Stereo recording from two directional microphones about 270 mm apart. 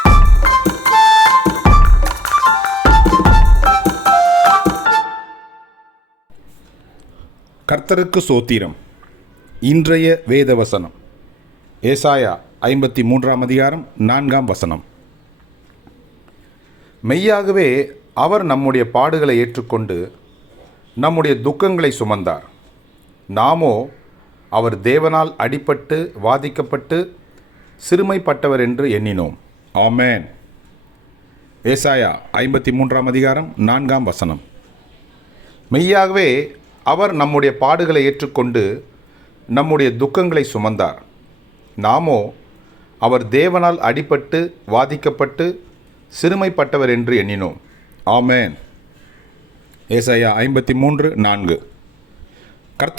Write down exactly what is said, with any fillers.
கர்த்தருக்கு சோத்திரம். இன்றைய வேத வசனம் ஏசாயா ஐம்பத்தி மூன்றாம் அதிகாரம் நான்காம் வசனம். மெய்யாகவே அவர் நம்முடைய பாடுகளை ஏற்றுக்கொண்டு நம்முடைய துக்கங்களை சுமந்தார். நாமோ அவர் தேவனால் அடிபட்டு வாதிக்கப்பட்டு சிறுமைப்பட்டவர் என்று எண்ணினோம். ஆமென். ஏசாயா ஐம்பத்தி மூன்றாம் அதிகாரம் நான்காம் வசனம். மெய்யாகவே அவர் நம்முடைய பாடுகளை ஏற்றுக்கொண்டு நம்முடைய துக்கங்களை சுமந்தார். நாமோ அவர் தேவனால் அடிபட்டு வாதிக்கப்பட்டு சிறுமைப்பட்டவர் என்று எண்ணினோம். ஆமென். ஏசாயா ஐம்பத்தி மூன்று நான்கு. கர்த்தர்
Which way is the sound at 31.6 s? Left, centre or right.
Right.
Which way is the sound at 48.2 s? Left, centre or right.
Right.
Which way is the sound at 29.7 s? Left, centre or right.
Right.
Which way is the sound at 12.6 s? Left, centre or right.
Right.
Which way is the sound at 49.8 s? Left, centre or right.
Right.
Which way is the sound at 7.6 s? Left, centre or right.
Right.